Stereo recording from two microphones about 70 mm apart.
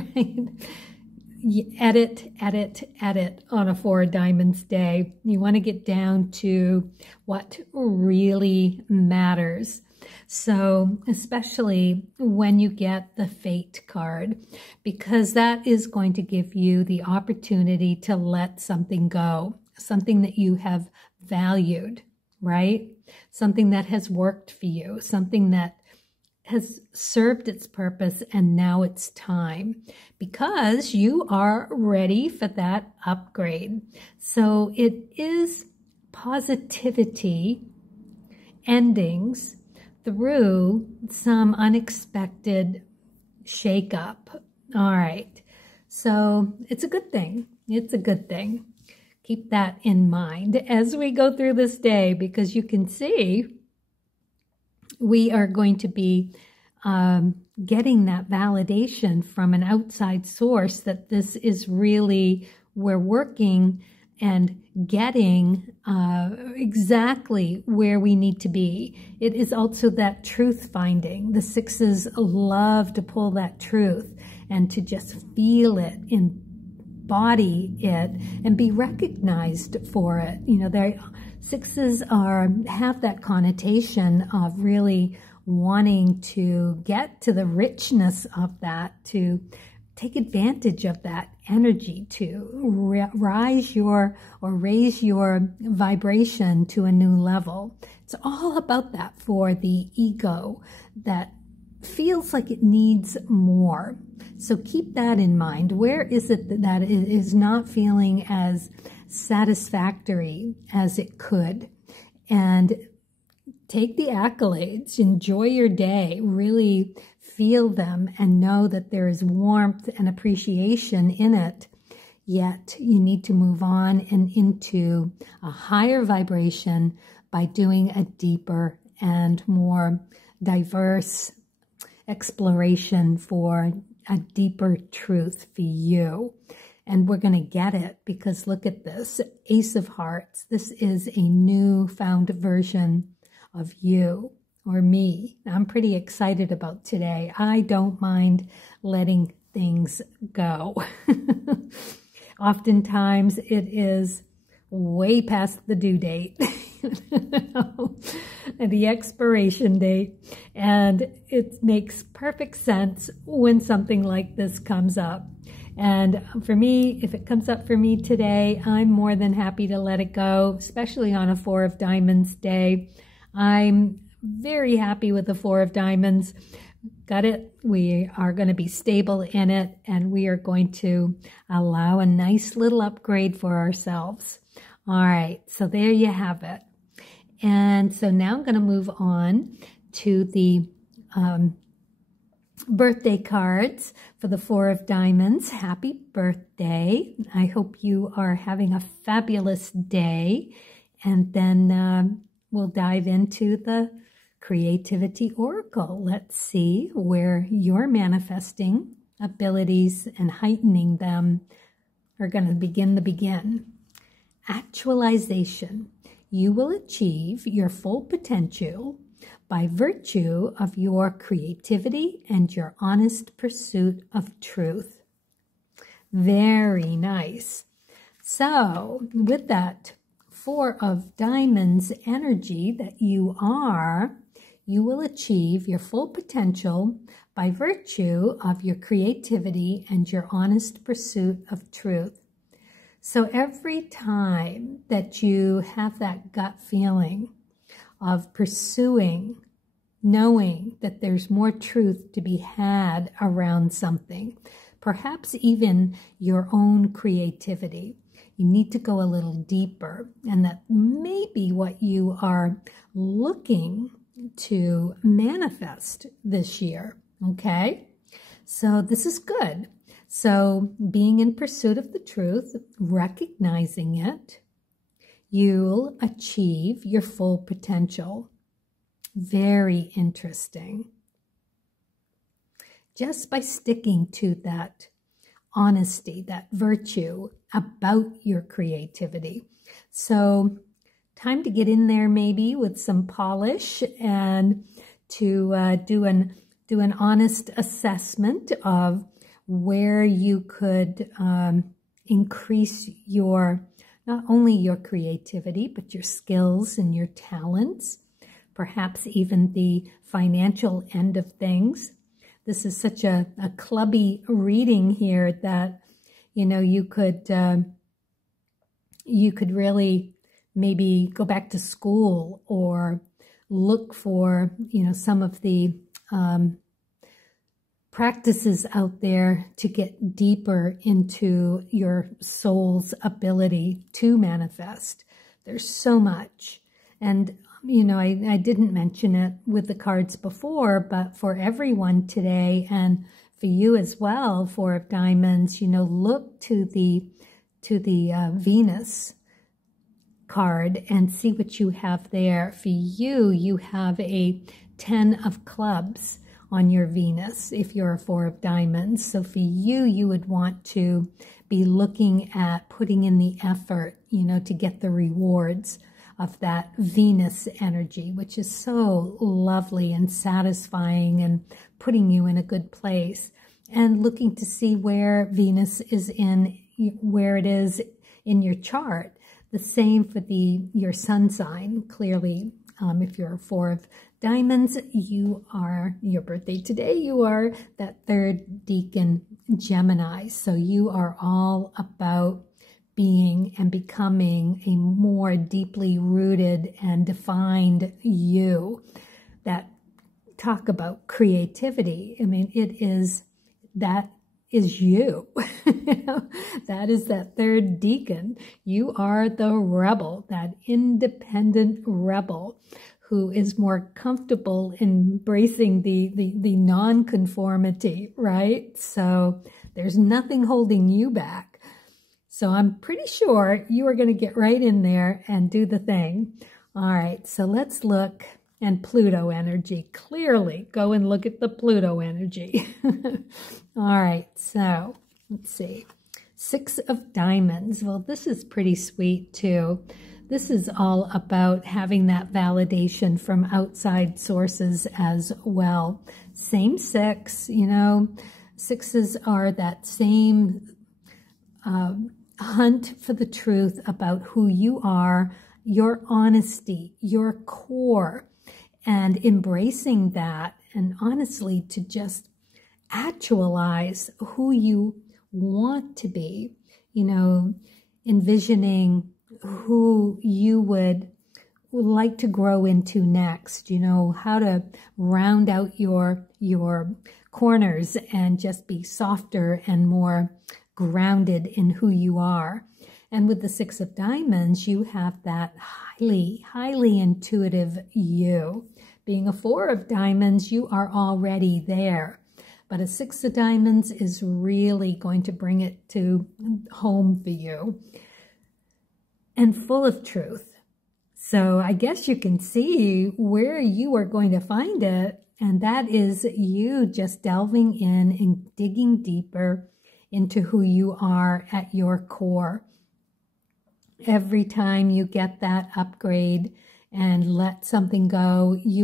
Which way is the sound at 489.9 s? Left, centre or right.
Left.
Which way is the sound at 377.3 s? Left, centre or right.
Left.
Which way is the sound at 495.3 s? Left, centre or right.
Left.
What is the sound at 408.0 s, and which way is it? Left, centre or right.
Speech, left.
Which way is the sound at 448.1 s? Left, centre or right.
Left.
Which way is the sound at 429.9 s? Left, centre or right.
Left.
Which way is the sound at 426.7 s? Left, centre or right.
Left.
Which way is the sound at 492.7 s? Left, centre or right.
Left.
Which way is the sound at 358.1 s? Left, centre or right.
Left.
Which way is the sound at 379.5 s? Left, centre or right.
Left.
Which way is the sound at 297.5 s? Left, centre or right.
Left.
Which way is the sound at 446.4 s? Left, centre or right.
Left.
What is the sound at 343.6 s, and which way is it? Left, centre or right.
A woman's voice, left.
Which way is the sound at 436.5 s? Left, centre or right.
Left.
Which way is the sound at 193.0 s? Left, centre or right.
Left.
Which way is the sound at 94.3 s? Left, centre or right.
Left.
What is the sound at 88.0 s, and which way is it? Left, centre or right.
A woman's voice, left.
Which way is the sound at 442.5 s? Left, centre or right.
Left.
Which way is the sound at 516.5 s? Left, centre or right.
Left.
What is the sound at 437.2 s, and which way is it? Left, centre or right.
A woman's voice, left.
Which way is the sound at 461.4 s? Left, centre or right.
Left.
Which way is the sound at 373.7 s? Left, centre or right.
Left.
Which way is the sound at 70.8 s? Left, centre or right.
Left.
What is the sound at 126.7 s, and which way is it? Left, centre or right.
A woman's voice, left.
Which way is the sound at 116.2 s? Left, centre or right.
Left.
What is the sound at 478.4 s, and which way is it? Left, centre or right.
A woman's voice, left.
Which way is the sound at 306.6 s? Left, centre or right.
Left.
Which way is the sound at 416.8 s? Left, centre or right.
Left.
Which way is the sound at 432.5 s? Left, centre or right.
Left.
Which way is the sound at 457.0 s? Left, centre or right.
Left.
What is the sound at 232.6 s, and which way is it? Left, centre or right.
A woman's voice, left.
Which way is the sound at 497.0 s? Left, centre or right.
Left.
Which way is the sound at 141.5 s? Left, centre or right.
Left.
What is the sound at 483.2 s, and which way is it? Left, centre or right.
A woman's voice, left.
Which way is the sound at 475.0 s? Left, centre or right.
Left.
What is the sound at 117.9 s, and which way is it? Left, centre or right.
A woman's voice, left.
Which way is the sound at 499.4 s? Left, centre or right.
Left.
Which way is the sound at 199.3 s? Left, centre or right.
Centre.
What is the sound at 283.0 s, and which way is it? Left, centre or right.
A woman's voice, left.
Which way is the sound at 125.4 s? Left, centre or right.
Left.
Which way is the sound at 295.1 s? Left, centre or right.
Left.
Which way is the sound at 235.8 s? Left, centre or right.
Left.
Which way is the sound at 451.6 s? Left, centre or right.
Left.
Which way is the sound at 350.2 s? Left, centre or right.
Left.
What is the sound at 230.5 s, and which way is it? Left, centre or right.
Speech, left.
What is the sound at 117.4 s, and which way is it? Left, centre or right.
A woman's voice, left.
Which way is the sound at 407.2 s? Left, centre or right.
Left.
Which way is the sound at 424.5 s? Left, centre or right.
Left.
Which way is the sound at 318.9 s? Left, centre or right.
Left.